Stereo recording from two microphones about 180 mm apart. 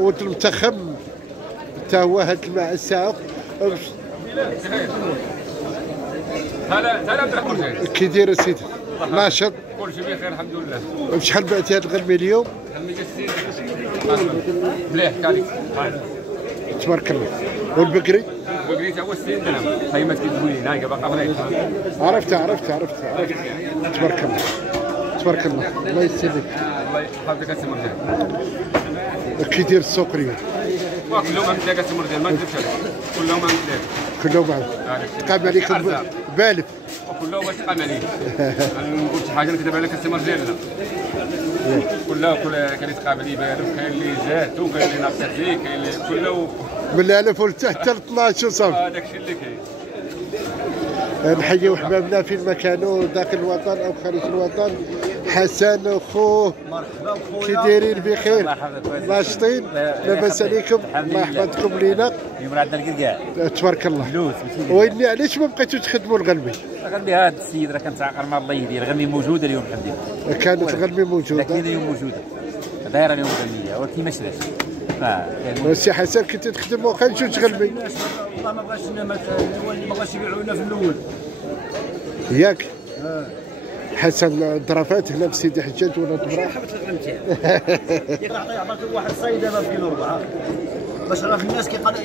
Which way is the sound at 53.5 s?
20° right (ahead or behind).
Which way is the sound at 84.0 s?
10° right (ahead or behind).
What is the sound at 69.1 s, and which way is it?
Speech, 10° right (ahead or behind).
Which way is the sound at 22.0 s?
10° right (ahead or behind).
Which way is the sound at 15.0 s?
20° right (ahead or behind).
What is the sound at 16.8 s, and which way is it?
Speech, 10° right (ahead or behind).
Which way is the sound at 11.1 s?
5° right (ahead or behind).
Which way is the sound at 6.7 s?
5° right (ahead or behind).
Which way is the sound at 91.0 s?
15° left (ahead or behind).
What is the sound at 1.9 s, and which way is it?
Speech, 10° right (ahead or behind).